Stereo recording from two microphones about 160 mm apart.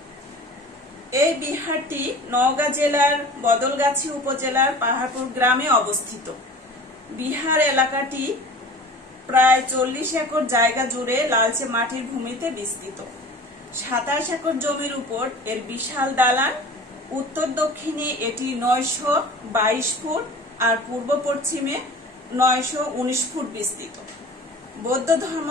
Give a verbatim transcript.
এই বিহারটি নওগাঁ জেলার বদলগাছি উপজেলার পাহাড়পুর গ্রামে অবস্থিত। বিহার এলাকাটি প্রায় চল্লিশ একর জায়গা জুড়ে লালচে মাটির ভূমিতে বিস্তৃত। সাতাশ একর জমির উপর এর বিশাল দালান। উত্তর দক্ষিণে এটি নয়শো বাইশ ফুট আর পূর্ব পশ্চিমে নয়শো উনিশ ফুট বিস্তৃত। বৌদ্ধ ধর্ম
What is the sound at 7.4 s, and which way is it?
A woman's voice, 10° right (ahead or behind).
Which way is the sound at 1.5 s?
15° right (ahead or behind).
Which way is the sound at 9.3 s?
10° right (ahead or behind).